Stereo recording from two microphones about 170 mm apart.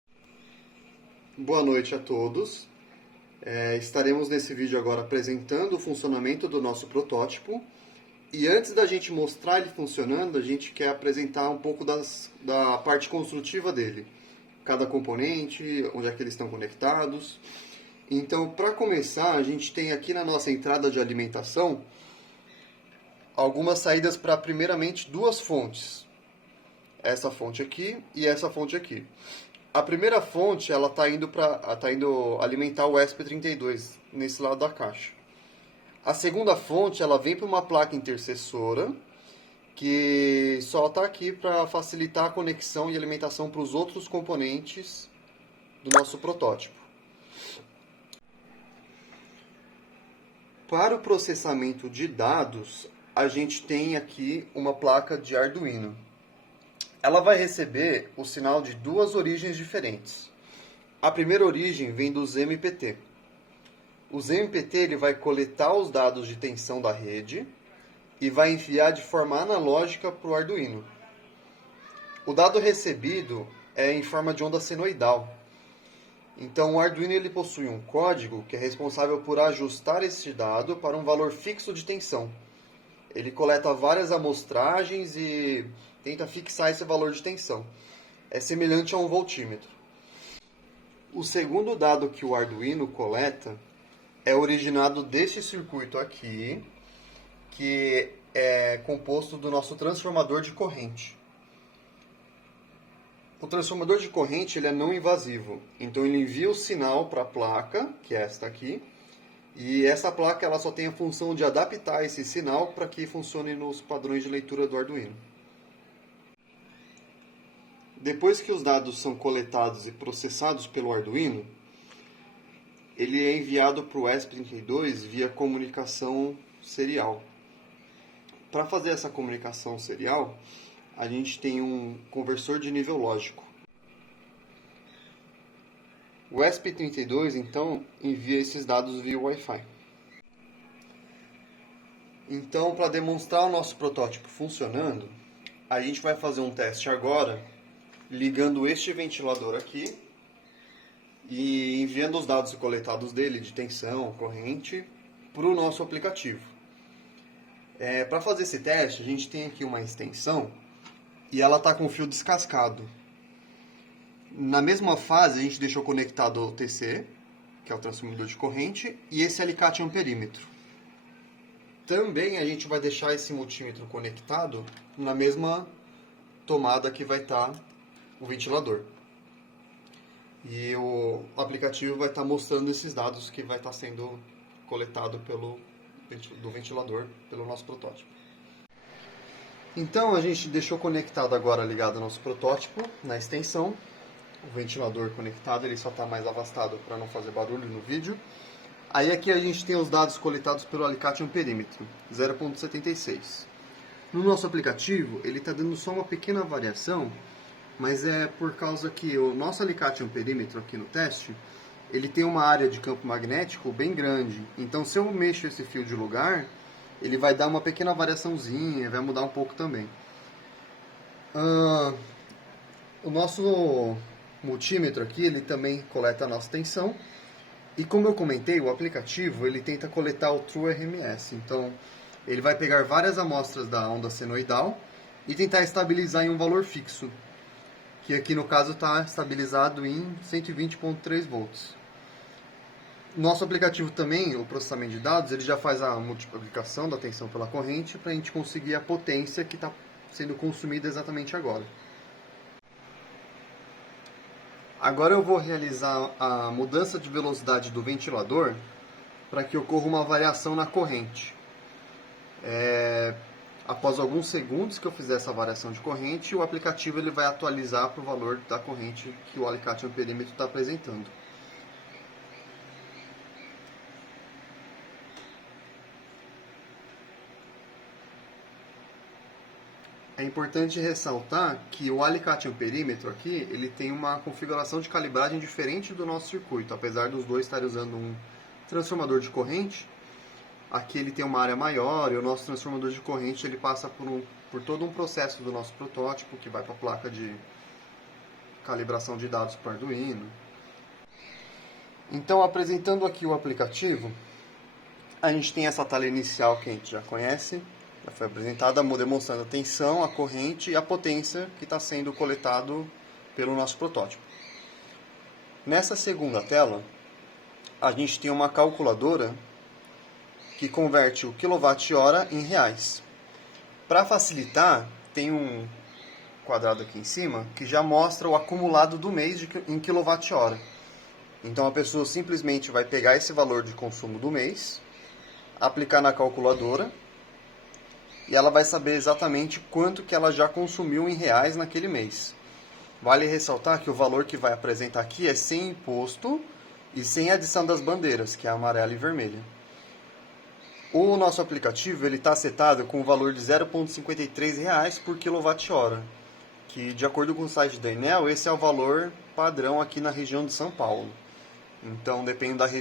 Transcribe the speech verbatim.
Boa noite a todos. É, estaremos nesse vídeo agora apresentando o funcionamento do nosso protótipo. E antes da gente mostrar ele funcionando, a gente quer apresentar um pouco das, da parte construtiva dele. Cada componente, onde é que eles estão conectados. Então, para começar, a gente tem aqui na nossa entrada de alimentação algumas saídas para, primeiramente, duas fontes. Essa fonte aqui e essa fonte aqui. A primeira fonte, ela está indo, tá indo alimentar o E S P trinta e dois, nesse lado da caixa. A segunda fonte, ela vem para uma placa intercessora, que só está aqui para facilitar a conexão e alimentação para os outros componentes do nosso protótipo. Para o processamento de dados, a gente tem aqui uma placa de Arduino. Ela vai receber o sinal de duas origens diferentes. A primeira origem vem dos M P T. Os M P T ele vai coletar os dados de tensão da rede e vai enviar de forma analógica para o Arduino. O dado recebido é em forma de onda senoidal. Então o Arduino ele possui um código que é responsável por ajustar esse dado para um valor fixo de tensão. Ele coleta várias amostragens e tenta fixar esse valor de tensão. É semelhante a um voltímetro. O segundo dado que o Arduino coleta é originado deste circuito aqui, que é composto do nosso transformador de corrente. O transformador de corrente ele é não invasivo, então ele envia o sinal para a placa, que é esta aqui, e essa placa ela só tem a função de adaptar esse sinal para que funcione nos padrões de leitura do Arduino. Depois que os dados são coletados e processados pelo Arduino, ele é enviado para o E S P trinta e dois via comunicação serial. Para fazer essa comunicação serial, a gente tem um conversor de nível lógico. O E S P trinta e dois, então, envia esses dados via Wi-Fi. Então, para demonstrar o nosso protótipo funcionando, a gente vai fazer um teste agora, ligando este ventilador aqui e enviando os dados coletados dele, de tensão, corrente, para o nosso aplicativo. É, para fazer esse teste, a gente tem aqui uma extensão e ela está com fio descascado. Na mesma fase, a gente deixou conectado o T C, que é o transformador de corrente, e esse alicate amperímetro. Também a gente vai deixar esse multímetro conectado na mesma tomada que vai estar o ventilador. E o aplicativo vai estar mostrando esses dados que vai estar sendo coletado pelo do ventilador, pelo nosso protótipo. Então a gente deixou conectado agora, ligado nosso protótipo na extensão. O ventilador conectado, ele só está mais afastado para não fazer barulho no vídeo. Aí aqui a gente tem os dados coletados pelo alicate amperímetro, zero ponto setenta e seis. No nosso aplicativo, ele está dando só uma pequena variação, mas é por causa que o nosso alicate amperímetro aqui no teste, ele tem uma área de campo magnético bem grande. Então se eu mexo esse fio de lugar, ele vai dar uma pequena variaçãozinha, vai mudar um pouco também. Ah, o nosso multímetro aqui, ele também coleta a nossa tensão. E como eu comentei, o aplicativo ele tenta coletar o True R M S. Então, ele vai pegar várias amostras da onda senoidal e tentar estabilizar em um valor fixo. Que aqui no caso está estabilizado em cento e vinte ponto três volts. Nosso aplicativo também, o processamento de dados, ele já faz a multiplicação da tensão pela corrente para a gente conseguir a potência que está sendo consumida exatamente agora. Agora eu vou realizar a mudança de velocidade do ventilador para que ocorra uma variação na corrente. É, após alguns segundos que eu fizer essa variação de corrente, o aplicativo ele vai atualizar para o valor da corrente que o alicate amperímetro está apresentando. É importante ressaltar que o alicate amperímetro aqui, ele tem uma configuração de calibragem diferente do nosso circuito. Apesar dos dois estarem usando um transformador de corrente, aqui ele tem uma área maior e o nosso transformador de corrente ele passa por, um, por todo um processo do nosso protótipo que vai para a placa de calibração de dados para o Arduino. Então, apresentando aqui o aplicativo, a gente tem essa tela inicial que a gente já conhece. Já foi apresentada demonstrando a tensão, a corrente e a potência que está sendo coletado pelo nosso protótipo. Nessa segunda tela, a gente tem uma calculadora que converte o quilowatt-hora em reais. Para facilitar, tem um quadrado aqui em cima que já mostra o acumulado do mês de, em quilowatt-hora. Então a pessoa simplesmente vai pegar esse valor de consumo do mês, aplicar na calculadora, e ela vai saber exatamente quanto que ela já consumiu em reais naquele mês. Vale ressaltar que o valor que vai apresentar aqui é sem imposto e sem adição das bandeiras, que é a amarela e vermelha. O nosso aplicativo está setado com o valor de zero vírgula cinquenta e três reais por quilowatt-hora, que de acordo com o site da Enel, esse é o valor padrão aqui na região de São Paulo. Então, dependendo da região,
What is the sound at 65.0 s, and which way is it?
Speech, 40° right (ahead or behind).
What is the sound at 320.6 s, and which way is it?
Speech, 30° left (ahead or behind).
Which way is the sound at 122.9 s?
45° right (ahead or behind).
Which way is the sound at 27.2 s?
30° right (ahead or behind).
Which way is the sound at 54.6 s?
35° right (ahead or behind).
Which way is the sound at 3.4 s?
50° right (ahead or behind).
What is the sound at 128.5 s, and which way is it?
Speech, 45° right (ahead or behind).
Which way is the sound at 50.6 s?
40° right (ahead or behind).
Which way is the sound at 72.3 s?
45° right (ahead or behind).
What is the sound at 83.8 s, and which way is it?
Speech, 40° right (ahead or behind).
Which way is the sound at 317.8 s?
35° left (ahead or behind).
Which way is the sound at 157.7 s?
40° right (ahead or behind).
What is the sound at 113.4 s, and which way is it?
Speech, 45° right (ahead or behind).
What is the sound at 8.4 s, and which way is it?
Speech, 50° right (ahead or behind).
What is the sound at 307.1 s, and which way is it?
A man's voice, 35° left (ahead or behind).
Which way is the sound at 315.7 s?
30° left (ahead or behind).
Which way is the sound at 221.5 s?
25° left (ahead or behind).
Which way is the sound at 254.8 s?
25° left (ahead or behind).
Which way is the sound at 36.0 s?
30° right (ahead or behind).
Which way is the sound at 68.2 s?
40° right (ahead or behind).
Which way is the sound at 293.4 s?
20° left (ahead or behind).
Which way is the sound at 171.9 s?
40° right (ahead or behind).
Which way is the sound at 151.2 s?
45° right (ahead or behind).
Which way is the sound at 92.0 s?
40° right (ahead or behind).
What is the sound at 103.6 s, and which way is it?
Speech, 45° right (ahead or behind).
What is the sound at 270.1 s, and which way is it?
A man's voice, 20° left (ahead or behind).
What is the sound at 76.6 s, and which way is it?
Speech, 40° right (ahead or behind).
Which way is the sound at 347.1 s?
35° left (ahead or behind).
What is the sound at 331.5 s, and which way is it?
Speech, 30° left (ahead or behind).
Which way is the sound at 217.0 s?
30° left (ahead or behind).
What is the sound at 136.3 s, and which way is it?
Speech, 35° right (ahead or behind).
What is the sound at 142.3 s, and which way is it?
A man's voice, 50° right (ahead or behind).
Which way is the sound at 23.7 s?
30° right (ahead or behind).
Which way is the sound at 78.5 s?
40° right (ahead or behind).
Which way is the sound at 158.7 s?
35° right (ahead or behind).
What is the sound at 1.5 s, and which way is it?
Speech, 55° right (ahead or behind).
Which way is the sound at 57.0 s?
35° right (ahead or behind).